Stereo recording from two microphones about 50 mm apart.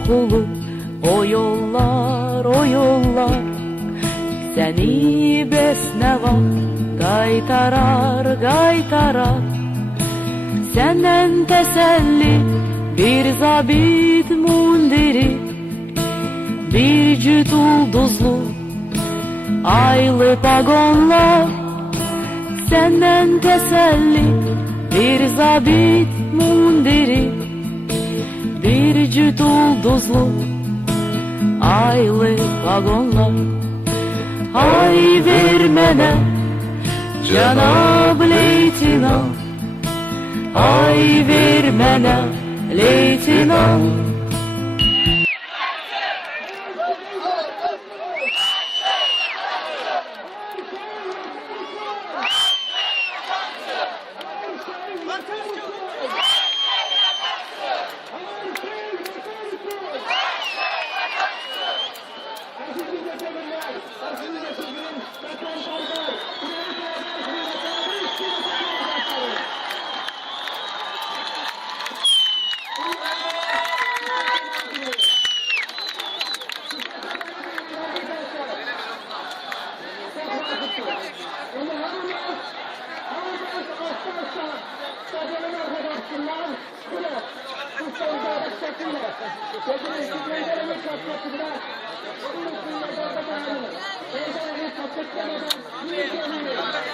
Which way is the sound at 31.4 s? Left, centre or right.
Left.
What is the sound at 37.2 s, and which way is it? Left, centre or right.
Music, left.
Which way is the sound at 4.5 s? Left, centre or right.
Left.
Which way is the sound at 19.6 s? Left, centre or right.
Left.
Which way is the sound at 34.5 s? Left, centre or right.
Left.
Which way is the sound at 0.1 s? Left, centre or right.
Left.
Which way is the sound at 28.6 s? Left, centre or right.
Left.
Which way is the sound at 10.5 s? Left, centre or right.
Left.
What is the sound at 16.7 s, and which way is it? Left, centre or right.
Music, left.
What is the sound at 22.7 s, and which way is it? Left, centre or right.
Music, left.